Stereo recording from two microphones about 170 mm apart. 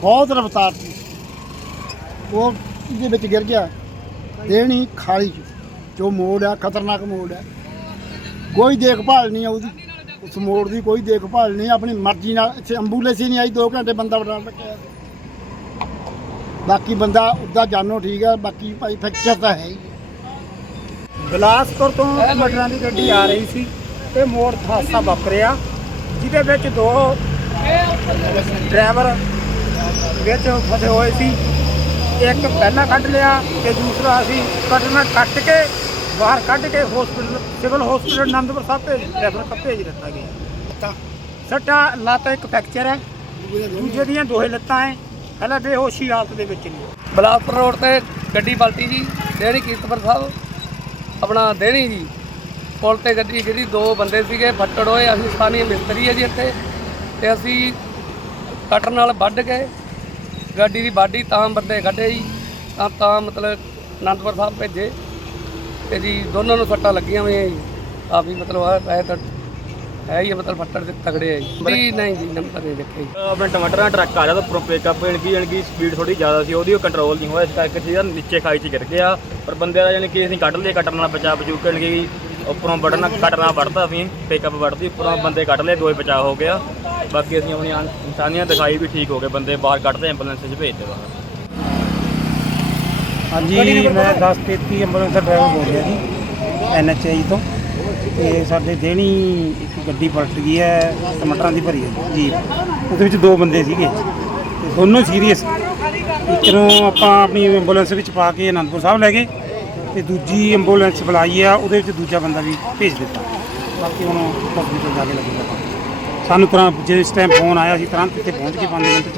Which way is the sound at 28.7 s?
10° right (ahead or behind).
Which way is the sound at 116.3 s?
10° right (ahead or behind).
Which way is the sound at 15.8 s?
55° right (ahead or behind).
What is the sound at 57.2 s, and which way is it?
Speech, 15° right (ahead or behind).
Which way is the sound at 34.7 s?
5° right (ahead or behind).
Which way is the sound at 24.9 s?
5° right (ahead or behind).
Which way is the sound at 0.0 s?
15° right (ahead or behind).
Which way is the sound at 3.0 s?
20° right (ahead or behind).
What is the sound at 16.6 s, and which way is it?
Speech, 20° right (ahead or behind).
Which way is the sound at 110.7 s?
10° right (ahead or behind).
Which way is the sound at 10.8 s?
20° right (ahead or behind).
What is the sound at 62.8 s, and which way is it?
Speech, 20° right (ahead or behind).